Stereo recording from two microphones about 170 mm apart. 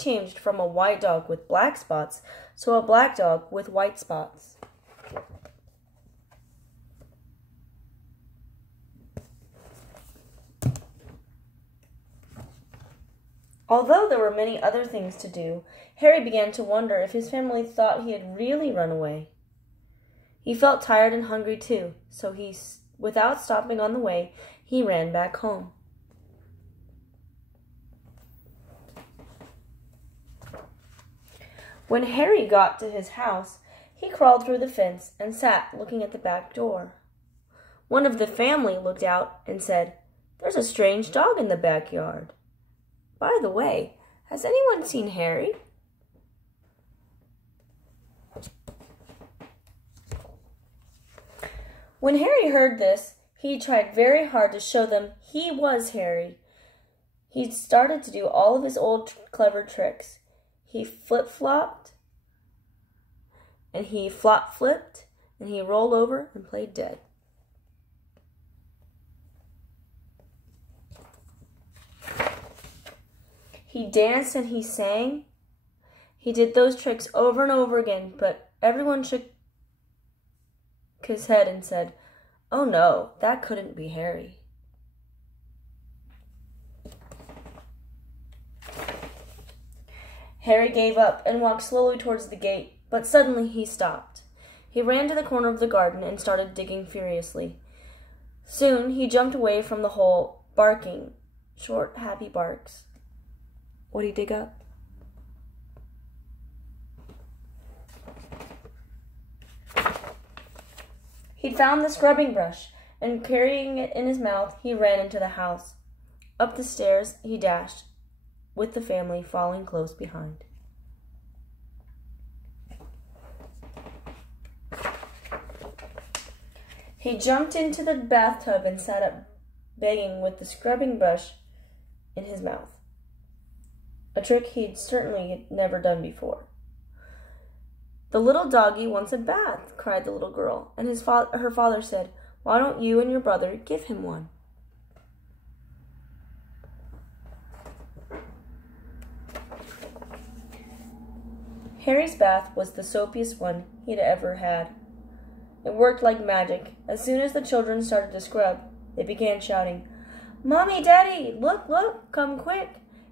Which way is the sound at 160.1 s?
25° left (ahead or behind).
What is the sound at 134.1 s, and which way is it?
A woman's voice, 25° left (ahead or behind).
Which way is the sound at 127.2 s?
25° left (ahead or behind).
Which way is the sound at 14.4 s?
15° left (ahead or behind).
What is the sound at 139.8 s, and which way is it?
Speech, 25° left (ahead or behind).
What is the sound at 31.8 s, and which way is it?
Speech, 20° left (ahead or behind).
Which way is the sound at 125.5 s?
15° left (ahead or behind).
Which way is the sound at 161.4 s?
25° left (ahead or behind).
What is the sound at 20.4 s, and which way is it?
A woman's voice, 25° left (ahead or behind).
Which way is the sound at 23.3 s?
25° left (ahead or behind).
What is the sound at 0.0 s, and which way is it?
A woman's voice, 20° left (ahead or behind).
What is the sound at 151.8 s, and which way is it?
Speech, 25° left (ahead or behind).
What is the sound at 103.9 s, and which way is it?
Speech, 30° left (ahead or behind).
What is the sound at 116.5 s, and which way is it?
A woman's voice, 25° left (ahead or behind).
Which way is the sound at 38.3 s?
30° left (ahead or behind).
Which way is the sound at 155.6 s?
25° left (ahead or behind).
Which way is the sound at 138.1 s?
25° left (ahead or behind).